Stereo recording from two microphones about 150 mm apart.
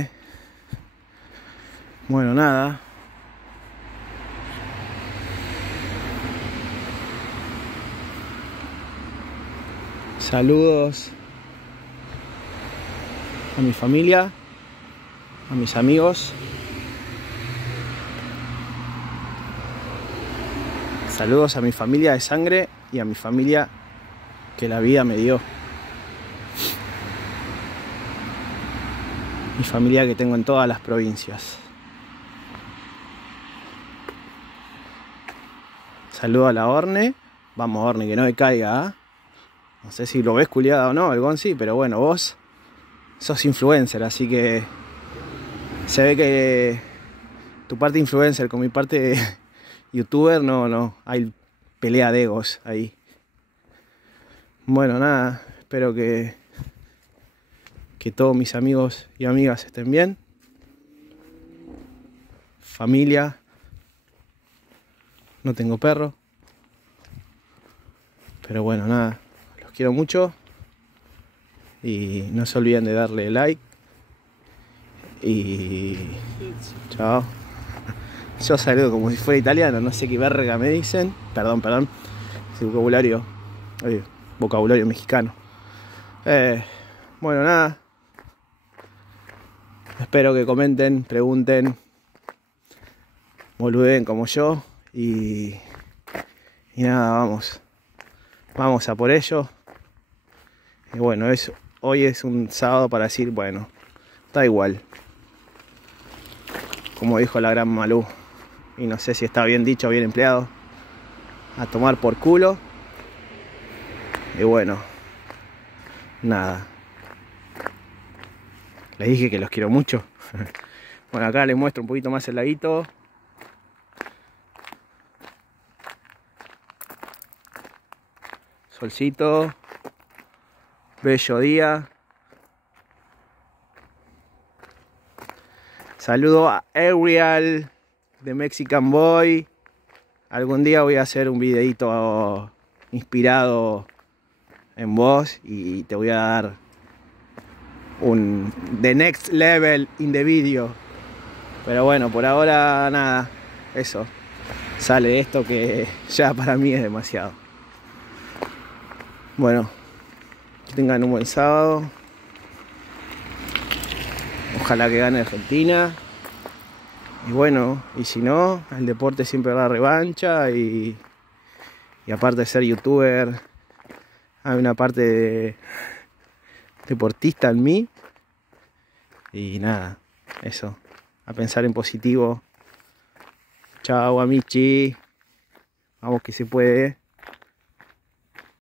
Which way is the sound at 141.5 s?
25° left (ahead or behind).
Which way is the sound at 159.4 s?
25° left (ahead or behind).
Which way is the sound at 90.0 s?
40° left (ahead or behind).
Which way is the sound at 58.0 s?
35° left (ahead or behind).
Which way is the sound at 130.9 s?
15° left (ahead or behind).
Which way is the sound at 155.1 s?
45° left (ahead or behind).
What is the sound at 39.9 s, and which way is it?
Speech, 30° left (ahead or behind).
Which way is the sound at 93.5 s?
30° left (ahead or behind).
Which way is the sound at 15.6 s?
35° left (ahead or behind).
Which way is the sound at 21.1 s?
35° left (ahead or behind).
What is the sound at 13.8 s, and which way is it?
Speech, 35° left (ahead or behind).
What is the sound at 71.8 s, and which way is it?
Speech, 30° left (ahead or behind).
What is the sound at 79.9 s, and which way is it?
Speech, 40° left (ahead or behind).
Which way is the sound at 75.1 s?
30° left (ahead or behind).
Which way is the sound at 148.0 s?
25° left (ahead or behind).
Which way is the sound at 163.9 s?
75° left (ahead or behind).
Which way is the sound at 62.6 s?
25° left (ahead or behind).